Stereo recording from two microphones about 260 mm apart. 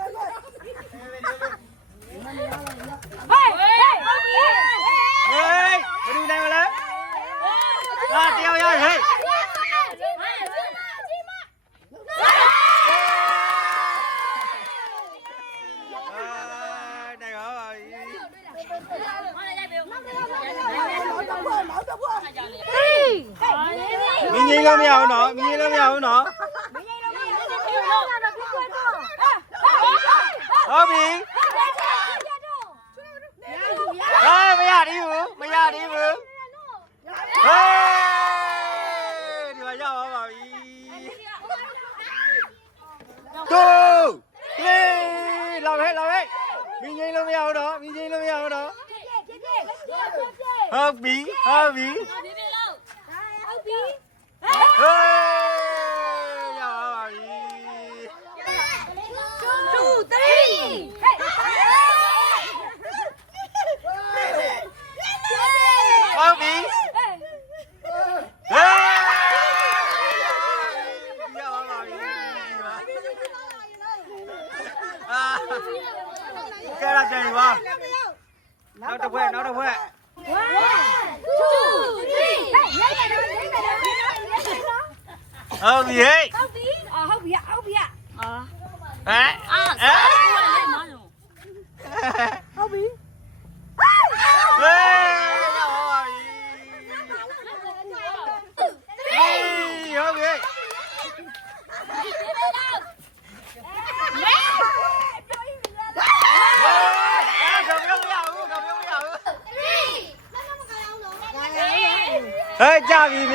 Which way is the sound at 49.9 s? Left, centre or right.
Centre.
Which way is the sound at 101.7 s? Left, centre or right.
Right.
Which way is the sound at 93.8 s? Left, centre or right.
Centre.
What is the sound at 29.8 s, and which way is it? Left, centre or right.
Snicker, centre.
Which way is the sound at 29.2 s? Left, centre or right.
Right.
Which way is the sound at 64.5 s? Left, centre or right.
Right.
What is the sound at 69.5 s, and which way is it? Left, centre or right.
Run, centre.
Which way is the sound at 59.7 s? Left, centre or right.
Right.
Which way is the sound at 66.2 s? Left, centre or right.
Centre.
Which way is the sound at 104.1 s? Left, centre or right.
Right.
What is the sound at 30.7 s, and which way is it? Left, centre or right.
Speech, centre.